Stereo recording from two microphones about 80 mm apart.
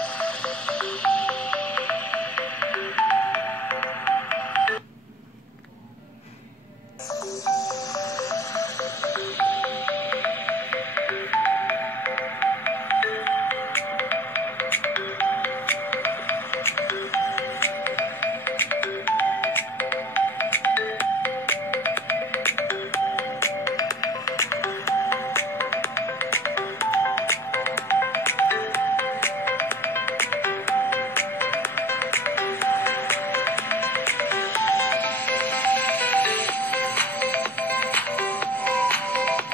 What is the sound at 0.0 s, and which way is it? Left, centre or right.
Music, centre.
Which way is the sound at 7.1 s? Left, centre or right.
Left.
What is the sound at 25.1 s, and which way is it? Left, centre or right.
Music, left.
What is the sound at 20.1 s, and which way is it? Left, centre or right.
Ringtone, left.